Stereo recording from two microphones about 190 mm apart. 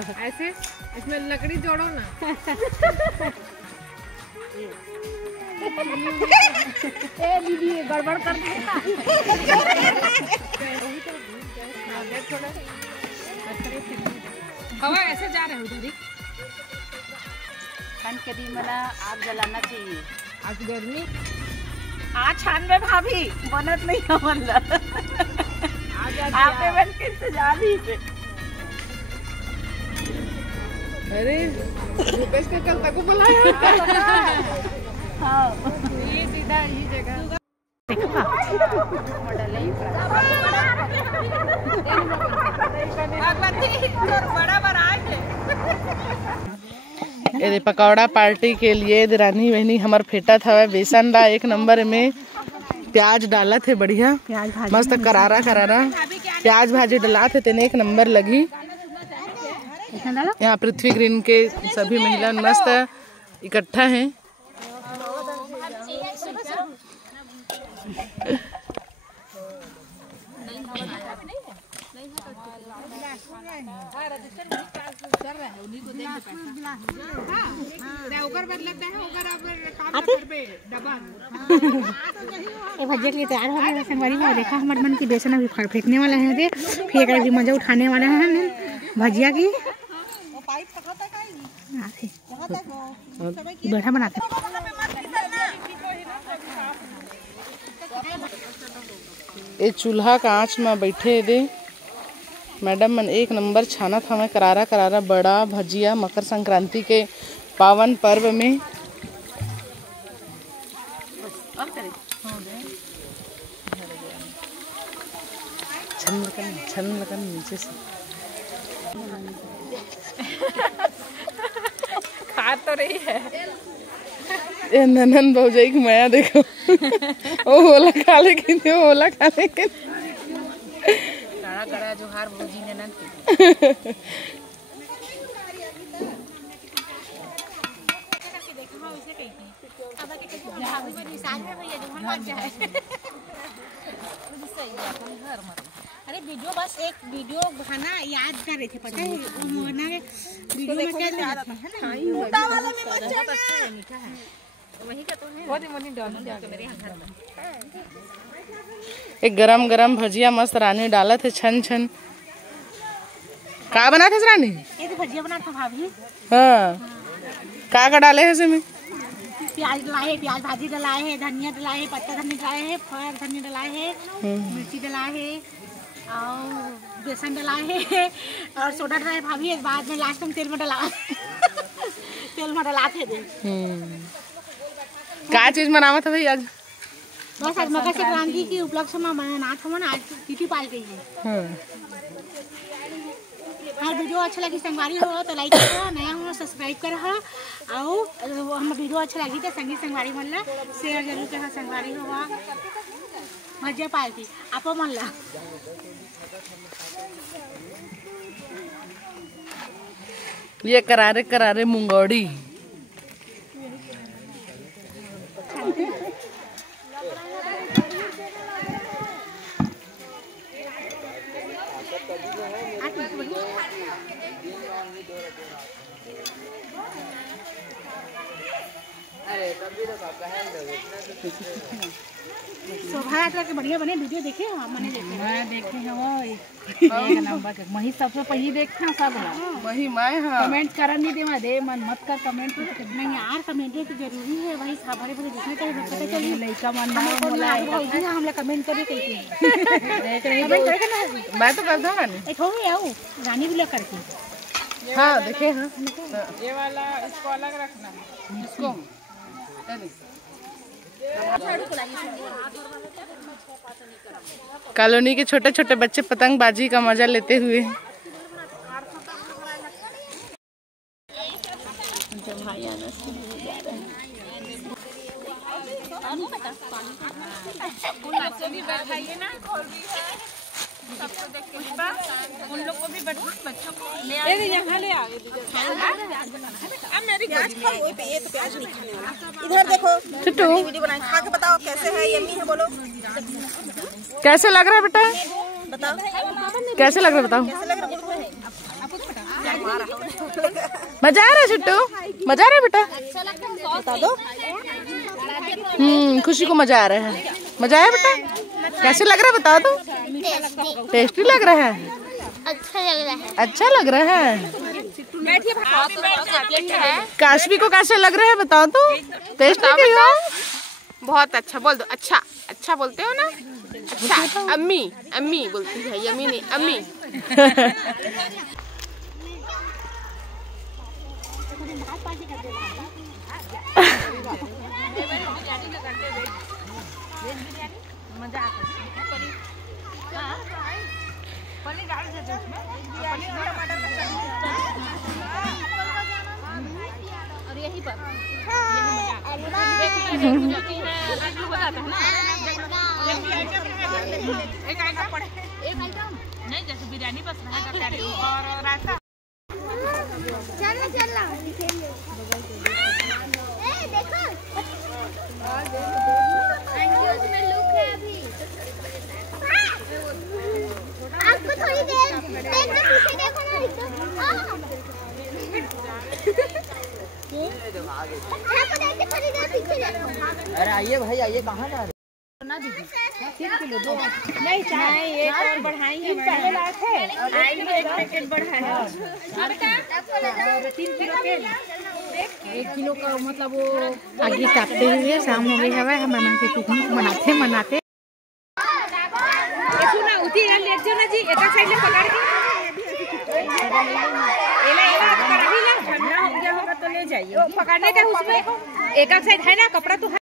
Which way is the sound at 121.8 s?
10° left (ahead or behind).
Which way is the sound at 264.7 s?
5° left (ahead or behind).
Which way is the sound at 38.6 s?
15° left (ahead or behind).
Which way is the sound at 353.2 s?
10° right (ahead or behind).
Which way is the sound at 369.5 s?
60° right (ahead or behind).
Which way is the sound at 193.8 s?
25° left (ahead or behind).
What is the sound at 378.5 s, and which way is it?
Children playing, 55° left (ahead or behind).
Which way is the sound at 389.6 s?
55° left (ahead or behind).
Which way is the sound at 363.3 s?
55° left (ahead or behind).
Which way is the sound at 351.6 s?
10° left (ahead or behind).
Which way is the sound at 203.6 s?
Centre (ahead or behind).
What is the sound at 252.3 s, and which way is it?
Speech, 20° left (ahead or behind).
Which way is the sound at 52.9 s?
20° right (ahead or behind).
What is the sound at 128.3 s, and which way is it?
Speech, 10° left (ahead or behind).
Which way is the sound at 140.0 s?
25° left (ahead or behind).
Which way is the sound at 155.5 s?
10° left (ahead or behind).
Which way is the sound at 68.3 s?
10° right (ahead or behind).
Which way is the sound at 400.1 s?
50° right (ahead or behind).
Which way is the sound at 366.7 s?
65° left (ahead or behind).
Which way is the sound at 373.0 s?
35° left (ahead or behind).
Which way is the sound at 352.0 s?
45° left (ahead or behind).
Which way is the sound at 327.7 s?
50° left (ahead or behind).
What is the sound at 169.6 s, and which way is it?
A woman's voice, centre (ahead or behind).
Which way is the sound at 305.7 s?
5° left (ahead or behind).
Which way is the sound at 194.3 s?
Centre (ahead or behind).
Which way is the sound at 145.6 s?
20° left (ahead or behind).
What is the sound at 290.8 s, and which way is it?
Speech, 5° right (ahead or behind).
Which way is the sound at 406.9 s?
65° right (ahead or behind).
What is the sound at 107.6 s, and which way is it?
Speech, 25° left (ahead or behind).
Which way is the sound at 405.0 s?
50° right (ahead or behind).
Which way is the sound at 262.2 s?
25° left (ahead or behind).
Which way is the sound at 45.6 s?
10° left (ahead or behind).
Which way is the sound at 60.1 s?
15° right (ahead or behind).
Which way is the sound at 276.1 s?
25° left (ahead or behind).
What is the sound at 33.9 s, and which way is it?
Speech, 45° right (ahead or behind).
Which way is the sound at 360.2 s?
55° left (ahead or behind).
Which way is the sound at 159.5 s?
5° left (ahead or behind).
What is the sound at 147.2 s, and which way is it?
Speech, 40° left (ahead or behind).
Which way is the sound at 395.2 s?
5° right (ahead or behind).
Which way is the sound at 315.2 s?
55° left (ahead or behind).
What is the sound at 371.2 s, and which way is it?
Children playing, 60° left (ahead or behind).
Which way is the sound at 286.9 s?
35° left (ahead or behind).